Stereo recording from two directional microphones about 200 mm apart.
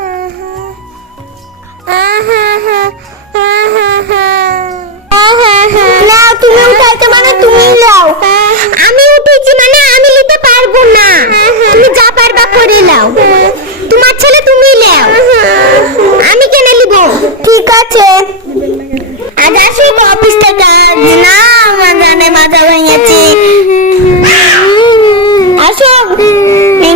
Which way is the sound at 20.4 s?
55° right (ahead or behind).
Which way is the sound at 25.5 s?
30° right (ahead or behind).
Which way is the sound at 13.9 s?
50° right (ahead or behind).